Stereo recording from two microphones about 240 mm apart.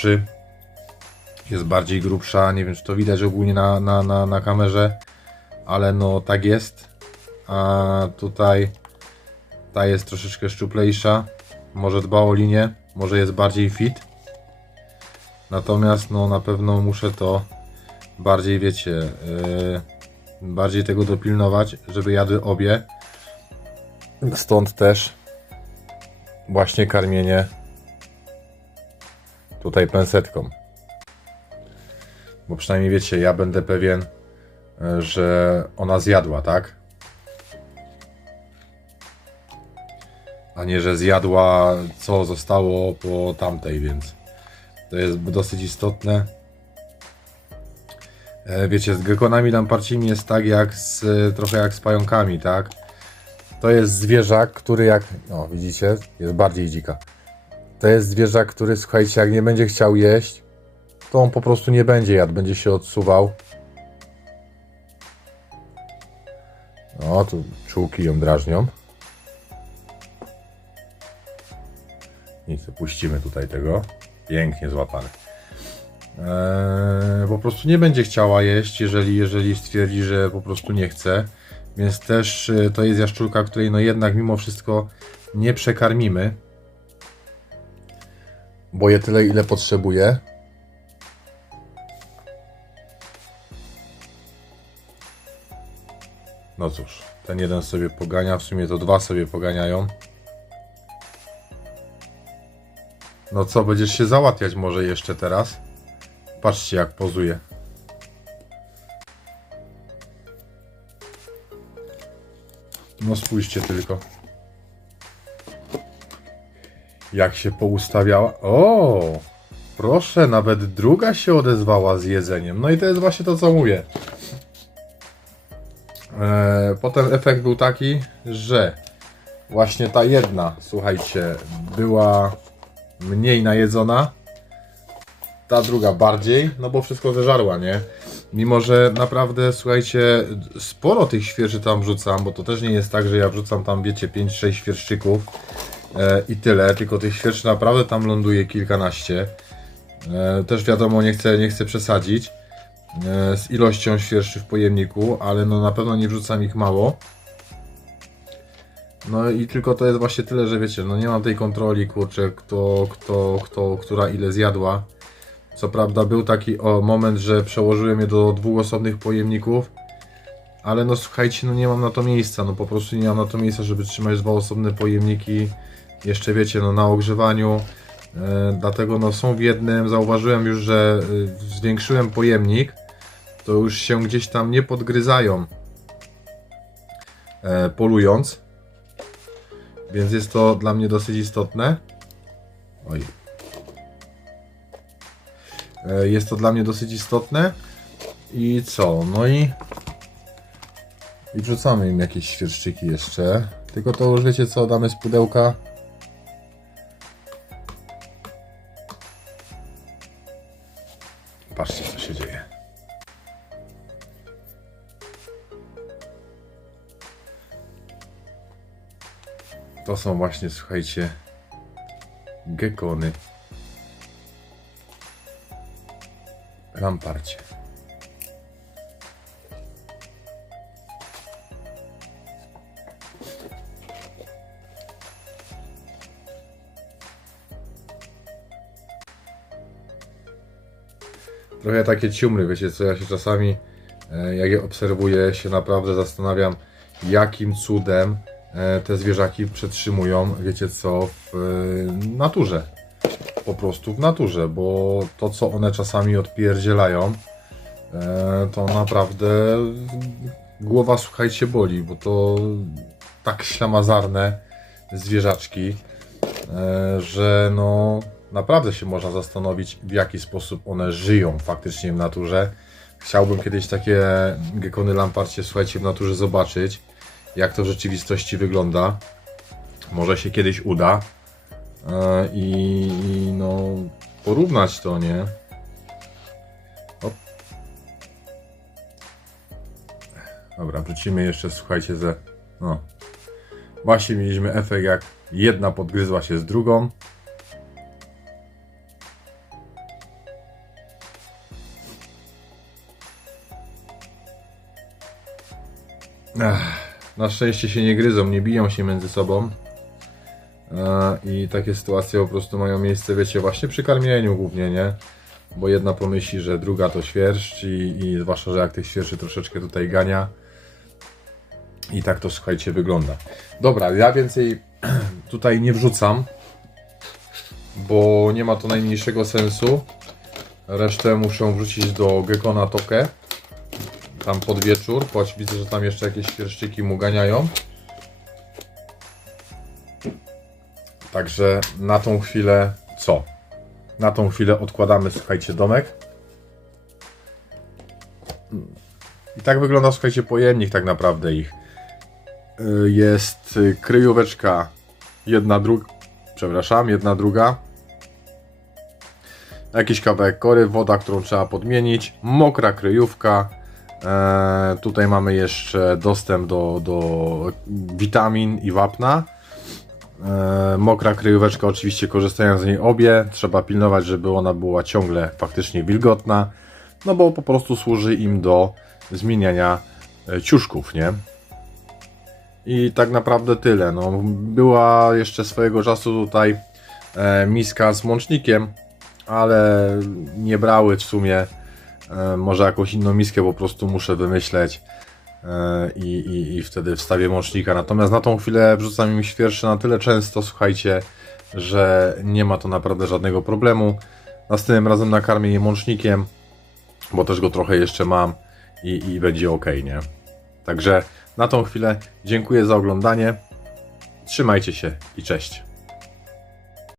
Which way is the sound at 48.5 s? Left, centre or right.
Centre.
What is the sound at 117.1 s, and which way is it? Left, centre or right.
Speech, centre.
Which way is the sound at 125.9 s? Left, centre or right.
Centre.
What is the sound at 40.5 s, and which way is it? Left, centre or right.
Speech, centre.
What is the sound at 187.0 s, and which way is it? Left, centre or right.
Speech, centre.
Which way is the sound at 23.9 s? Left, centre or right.
Centre.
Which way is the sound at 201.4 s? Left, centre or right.
Centre.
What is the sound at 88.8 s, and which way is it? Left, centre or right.
Speech, centre.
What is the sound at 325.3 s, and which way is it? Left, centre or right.
Speech, centre.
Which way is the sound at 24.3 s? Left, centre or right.
Centre.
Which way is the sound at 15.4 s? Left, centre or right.
Centre.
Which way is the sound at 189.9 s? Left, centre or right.
Centre.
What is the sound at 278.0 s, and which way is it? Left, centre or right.
Speech, centre.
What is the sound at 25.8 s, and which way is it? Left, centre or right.
Music, centre.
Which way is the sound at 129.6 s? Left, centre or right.
Centre.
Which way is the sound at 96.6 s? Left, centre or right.
Centre.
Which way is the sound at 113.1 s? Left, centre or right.
Centre.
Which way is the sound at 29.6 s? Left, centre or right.
Centre.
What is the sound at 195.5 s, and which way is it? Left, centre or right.
Speech, centre.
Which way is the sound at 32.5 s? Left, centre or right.
Centre.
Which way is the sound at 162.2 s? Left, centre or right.
Centre.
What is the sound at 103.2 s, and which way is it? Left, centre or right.
Speech, centre.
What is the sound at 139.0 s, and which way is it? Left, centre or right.
Speech, centre.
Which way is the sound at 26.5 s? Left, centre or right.
Centre.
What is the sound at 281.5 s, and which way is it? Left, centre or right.
Music, centre.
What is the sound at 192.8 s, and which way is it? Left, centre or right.
Music, centre.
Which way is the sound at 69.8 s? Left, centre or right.
Centre.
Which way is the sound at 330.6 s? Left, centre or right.
Centre.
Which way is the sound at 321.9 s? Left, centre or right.
Centre.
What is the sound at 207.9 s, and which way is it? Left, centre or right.
Music, centre.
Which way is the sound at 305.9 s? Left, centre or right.
Centre.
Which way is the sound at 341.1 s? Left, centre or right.
Centre.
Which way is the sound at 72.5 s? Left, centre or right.
Centre.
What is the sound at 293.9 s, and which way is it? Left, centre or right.
Speech, centre.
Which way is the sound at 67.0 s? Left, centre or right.
Centre.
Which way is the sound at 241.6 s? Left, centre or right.
Centre.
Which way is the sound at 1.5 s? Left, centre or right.
Centre.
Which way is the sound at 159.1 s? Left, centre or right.
Centre.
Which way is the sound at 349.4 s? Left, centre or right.
Centre.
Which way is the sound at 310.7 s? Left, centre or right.
Centre.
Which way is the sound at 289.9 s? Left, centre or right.
Centre.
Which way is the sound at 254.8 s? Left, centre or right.
Centre.